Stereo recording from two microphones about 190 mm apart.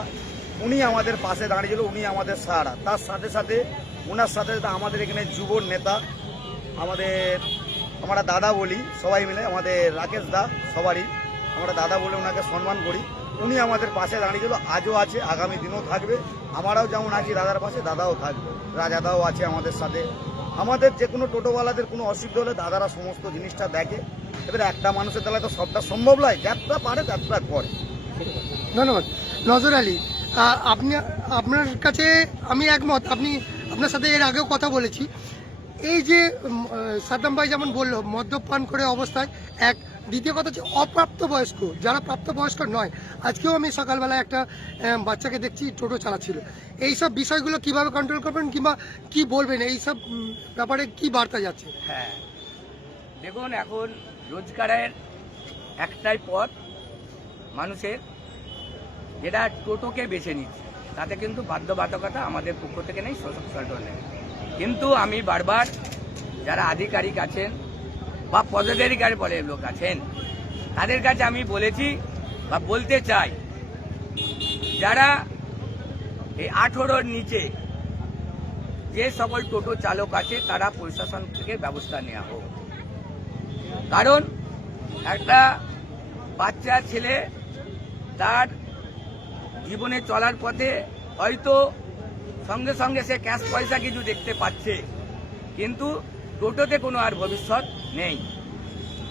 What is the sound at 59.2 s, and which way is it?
A man's voice, centre (ahead or behind).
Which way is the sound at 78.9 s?
10° left (ahead or behind).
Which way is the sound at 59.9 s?
Centre (ahead or behind).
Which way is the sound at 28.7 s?
5° right (ahead or behind).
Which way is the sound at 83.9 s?
15° left (ahead or behind).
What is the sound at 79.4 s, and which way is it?
A man's voice, 15° left (ahead or behind).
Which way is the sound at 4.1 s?
5° left (ahead or behind).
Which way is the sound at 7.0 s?
Centre (ahead or behind).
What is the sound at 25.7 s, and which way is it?
Speech, 15° left (ahead or behind).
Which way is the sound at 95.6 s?
15° left (ahead or behind).